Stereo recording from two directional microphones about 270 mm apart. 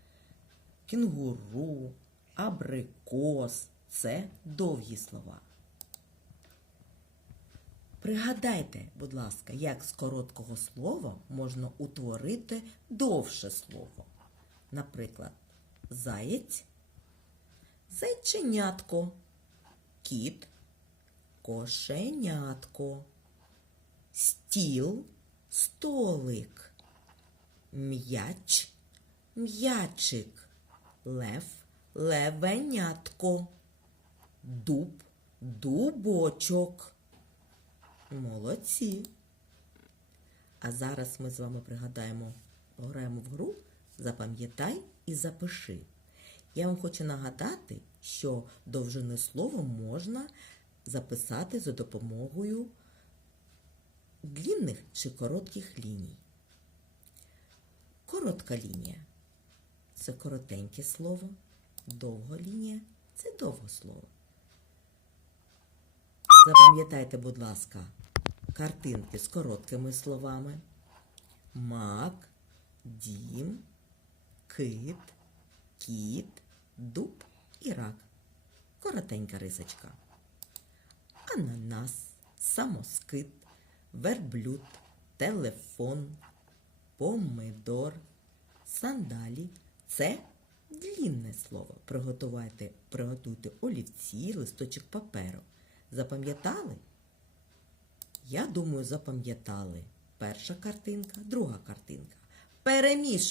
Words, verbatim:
кінгуру, абрикос – це довгі слова. Пригадайте, будь ласка, як з короткого слова можна утворити довше слово. Наприклад, заєць, зайченятко, кіт, кошенятко, стіл, столик, м'яч, м'ячик, лев, левенятко, дуб, дубочок. Молодці! А зараз ми з вами пригадаємо, пограємо в гру «Запам'ятай і запиши». Я вам хочу нагадати, що довжини слова можна записати за допомогою длинних чи коротких ліній. Коротка лінія – це коротеньке слово, довга лінія – це довге слово. Запам'ятайте, будь ласка, картинки з короткими словами. Мак, дім, кит, кіт, дуб і рак. Коротенька рисочка. Ананас, самоскид, верблюд, телефон, помидор, сандалі. Це длінне слово. Приготуйте, приготуйте олівці, листочок паперу. Запам'ятали? Я думаю, запам'ятали. Перша картинка, друга картинка. Перемішуємо.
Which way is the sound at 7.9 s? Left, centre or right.
Right.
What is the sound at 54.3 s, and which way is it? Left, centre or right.
Speech, right.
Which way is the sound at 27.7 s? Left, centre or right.
Right.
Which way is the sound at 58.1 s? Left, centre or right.
Right.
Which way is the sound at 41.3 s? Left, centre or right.
Right.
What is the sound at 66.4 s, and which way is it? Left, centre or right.
Speech, right.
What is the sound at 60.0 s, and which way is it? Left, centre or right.
Speech, right.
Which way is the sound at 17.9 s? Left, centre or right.
Right.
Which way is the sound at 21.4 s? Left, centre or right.
Right.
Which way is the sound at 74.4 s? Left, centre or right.
Right.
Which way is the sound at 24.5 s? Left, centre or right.
Right.